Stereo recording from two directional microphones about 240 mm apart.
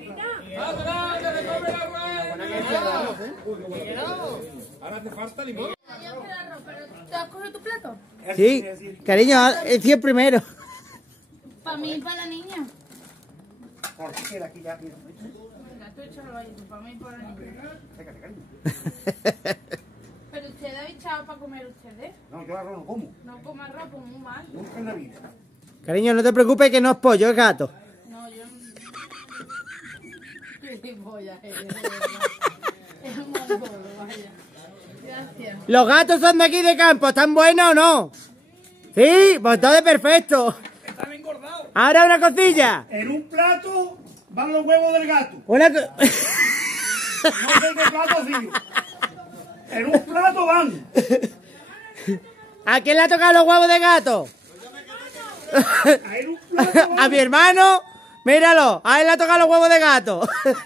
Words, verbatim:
Ahora te falta limón. ¿Te has cogido tu plato? Sí, cariño, sí, el primero. Para mí y para la niña. Por si queda aquí ya. Venga, tú échalo ahí, para mí y para la niña. Sécate, cariño. Pero ustedes habéis echado para comer ustedes. No, yo arroz no como. No como arroz, pues muy mal. Nunca en la vida. Cariño, no te preocupes que no es pollo, es gato. No, yo no. Qué polla es. Es un mongolo, vaya. Gracias. Los gatos son de aquí de campo, ¿están buenos o no? Sí, pues todo de perfecto. Están engordados. Ahora una cosilla. En un plato van los huevos del gato. Una co no sé qué plato ha sido. En un plato van. ¿A quién le ha tocado los huevos de gato? A mi hermano, míralo, a él le ha tocado los huevos de gato.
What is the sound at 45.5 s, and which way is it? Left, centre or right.
Speech, centre.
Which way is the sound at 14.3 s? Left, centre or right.
Centre.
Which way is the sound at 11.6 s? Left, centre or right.
Centre.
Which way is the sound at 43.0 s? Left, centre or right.
Right.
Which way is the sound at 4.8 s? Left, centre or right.
Right.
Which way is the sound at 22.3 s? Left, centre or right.
Centre.